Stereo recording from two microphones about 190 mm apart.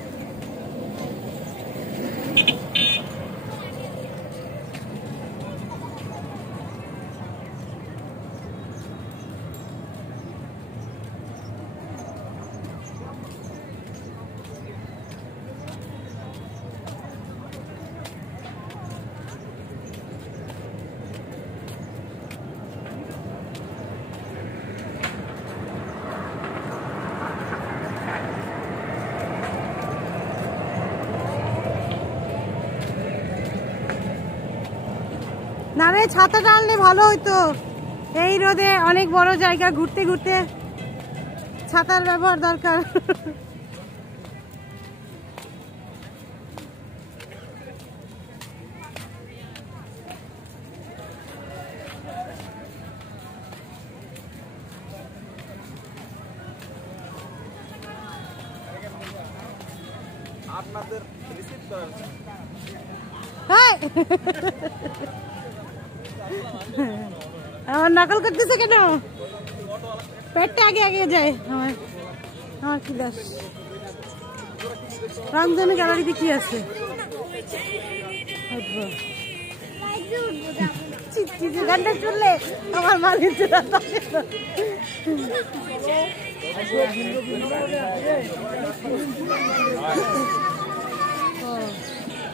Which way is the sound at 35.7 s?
15° left (ahead or behind).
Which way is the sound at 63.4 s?
25° left (ahead or behind).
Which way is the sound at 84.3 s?
45° right (ahead or behind).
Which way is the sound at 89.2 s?
40° left (ahead or behind).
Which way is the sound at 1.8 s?
45° right (ahead or behind).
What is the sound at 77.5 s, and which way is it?
Music, 30° right (ahead or behind).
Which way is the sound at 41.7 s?
20° left (ahead or behind).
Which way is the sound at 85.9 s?
40° right (ahead or behind).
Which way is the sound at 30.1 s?
20° right (ahead or behind).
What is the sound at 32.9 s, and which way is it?
Run, 55° right (ahead or behind).